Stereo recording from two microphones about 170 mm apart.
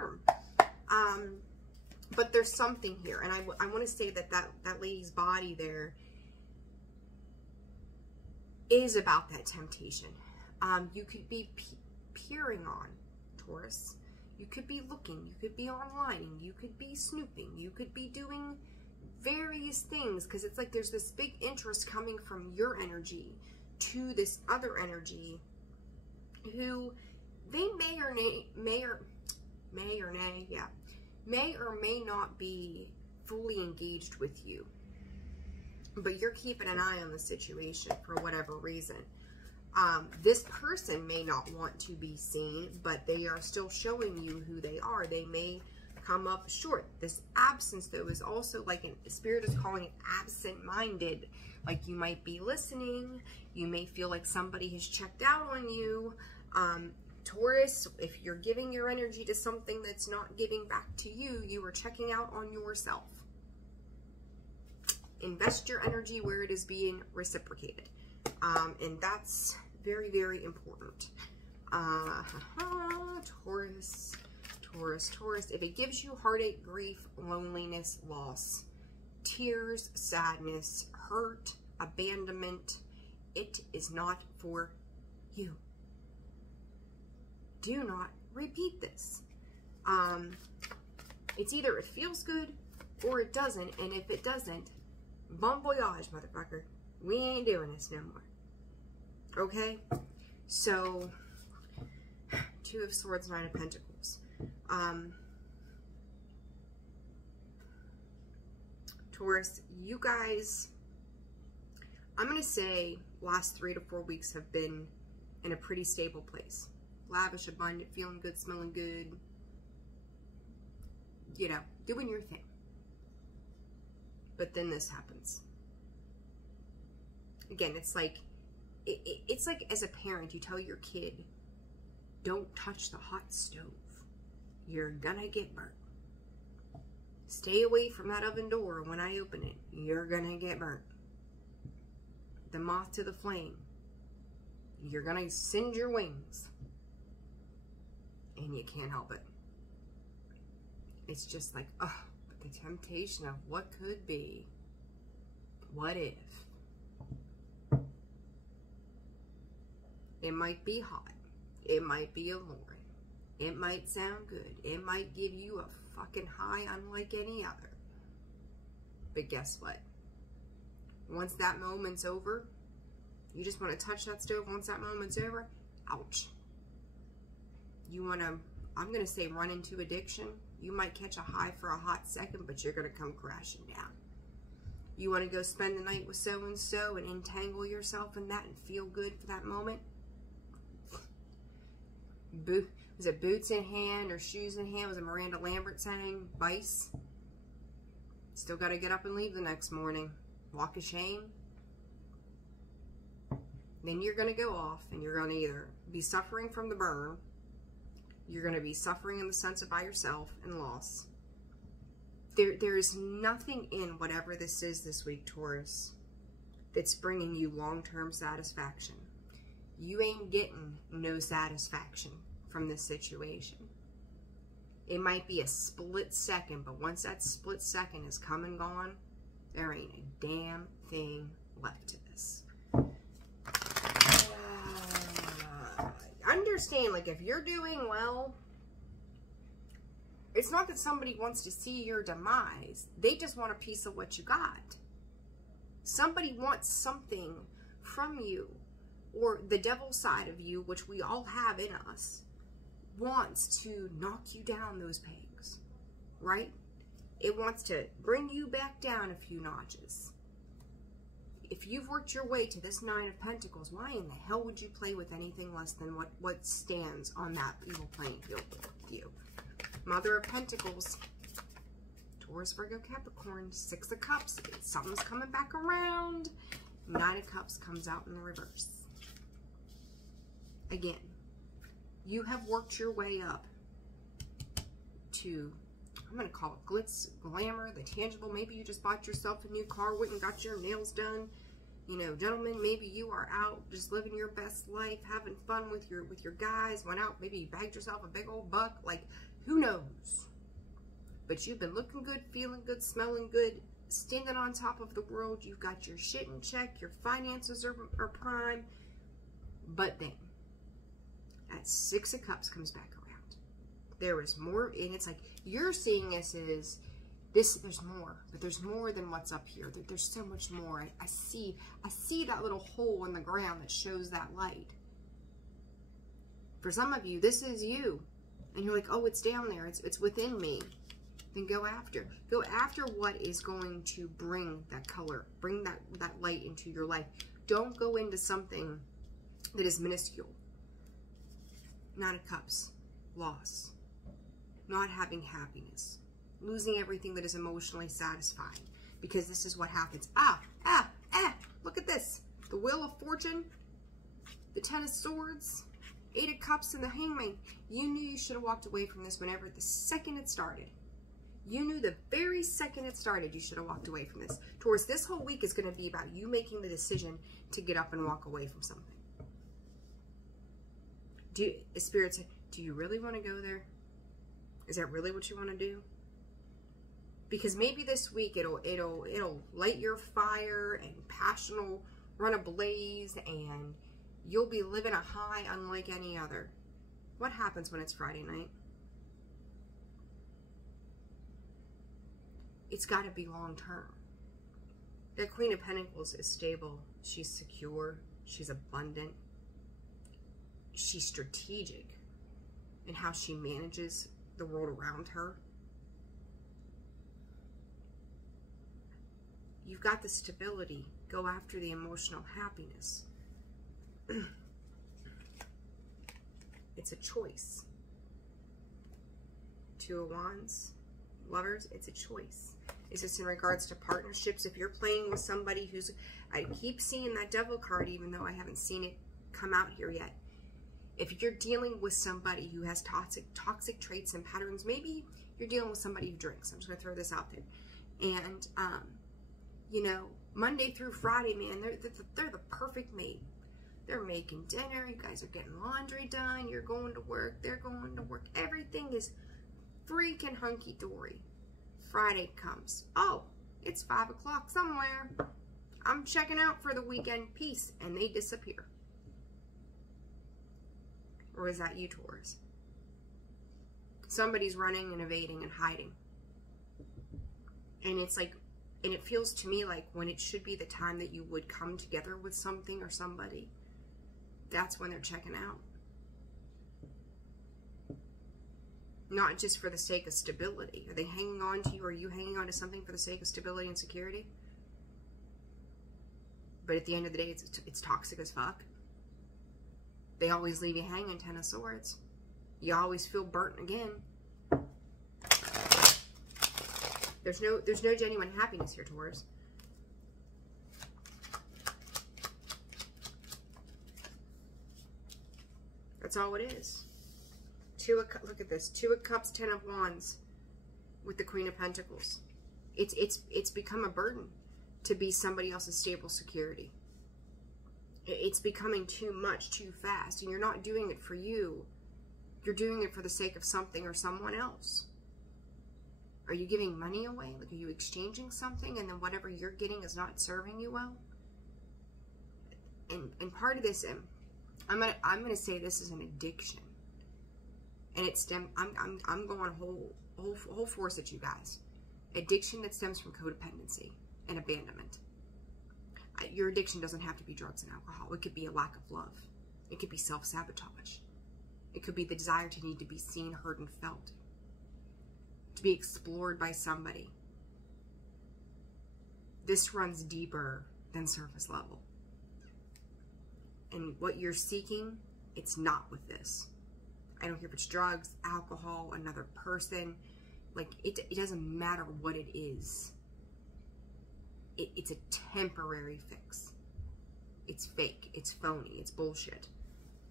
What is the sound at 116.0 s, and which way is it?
Speech, 20° left (ahead or behind).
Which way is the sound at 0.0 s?
15° left (ahead or behind).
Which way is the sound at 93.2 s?
15° left (ahead or behind).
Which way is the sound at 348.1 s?
20° left (ahead or behind).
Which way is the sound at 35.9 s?
20° left (ahead or behind).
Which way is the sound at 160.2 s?
20° left (ahead or behind).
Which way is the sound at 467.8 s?
15° left (ahead or behind).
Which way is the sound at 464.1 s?
15° left (ahead or behind).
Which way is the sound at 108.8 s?
15° left (ahead or behind).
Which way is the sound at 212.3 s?
15° left (ahead or behind).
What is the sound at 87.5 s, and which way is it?
A woman's voice, 15° left (ahead or behind).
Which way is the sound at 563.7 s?
15° left (ahead or behind).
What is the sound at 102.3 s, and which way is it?
A woman's voice, 20° left (ahead or behind).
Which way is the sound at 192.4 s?
15° left (ahead or behind).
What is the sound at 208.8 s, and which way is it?
A woman's voice, 15° left (ahead or behind).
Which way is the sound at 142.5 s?
15° left (ahead or behind).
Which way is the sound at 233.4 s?
Centre (ahead or behind).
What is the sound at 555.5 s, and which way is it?
A woman's voice, 15° left (ahead or behind).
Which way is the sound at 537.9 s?
20° left (ahead or behind).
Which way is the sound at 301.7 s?
20° left (ahead or behind).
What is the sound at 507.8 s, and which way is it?
A woman's voice, 15° left (ahead or behind).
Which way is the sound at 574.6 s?
20° left (ahead or behind).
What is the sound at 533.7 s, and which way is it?
A woman's voice, 15° left (ahead or behind).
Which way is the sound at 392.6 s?
15° left (ahead or behind).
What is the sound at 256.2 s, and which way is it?
A woman's voice, 15° left (ahead or behind).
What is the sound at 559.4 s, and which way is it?
Speech, 20° left (ahead or behind).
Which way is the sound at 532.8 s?
15° left (ahead or behind).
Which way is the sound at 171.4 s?
20° left (ahead or behind).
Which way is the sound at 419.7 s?
15° left (ahead or behind).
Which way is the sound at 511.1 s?
15° left (ahead or behind).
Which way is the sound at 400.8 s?
15° left (ahead or behind).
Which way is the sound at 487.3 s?
15° left (ahead or behind).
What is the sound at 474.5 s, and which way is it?
Speech, 15° left (ahead or behind).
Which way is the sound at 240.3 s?
15° left (ahead or behind).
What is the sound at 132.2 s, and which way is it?
A woman's voice, 15° left (ahead or behind).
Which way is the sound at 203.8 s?
15° left (ahead or behind).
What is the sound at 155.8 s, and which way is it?
Speech, 15° left (ahead or behind).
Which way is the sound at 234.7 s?
Centre (ahead or behind).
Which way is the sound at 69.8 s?
20° left (ahead or behind).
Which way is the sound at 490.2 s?
20° left (ahead or behind).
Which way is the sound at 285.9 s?
20° left (ahead or behind).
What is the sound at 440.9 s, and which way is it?
A woman's voice, 15° left (ahead or behind).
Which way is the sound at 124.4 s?
20° left (ahead or behind).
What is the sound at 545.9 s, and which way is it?
A woman's voice, 15° left (ahead or behind).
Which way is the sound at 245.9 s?
15° left (ahead or behind).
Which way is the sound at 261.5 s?
15° left (ahead or behind).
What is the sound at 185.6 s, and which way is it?
Music, 15° left (ahead or behind).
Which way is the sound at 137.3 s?
15° left (ahead or behind).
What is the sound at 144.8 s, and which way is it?
Speech, 15° left (ahead or behind).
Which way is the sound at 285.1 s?
20° left (ahead or behind).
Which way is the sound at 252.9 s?
20° left (ahead or behind).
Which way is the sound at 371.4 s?
15° left (ahead or behind).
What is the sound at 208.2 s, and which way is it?
Speech, 15° left (ahead or behind).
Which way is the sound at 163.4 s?
20° left (ahead or behind).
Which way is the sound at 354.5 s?
20° left (ahead or behind).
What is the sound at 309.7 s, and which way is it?
Speech, 20° left (ahead or behind).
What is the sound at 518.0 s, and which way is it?
Speech, 15° left (ahead or behind).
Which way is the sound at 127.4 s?
15° left (ahead or behind).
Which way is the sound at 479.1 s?
15° left (ahead or behind).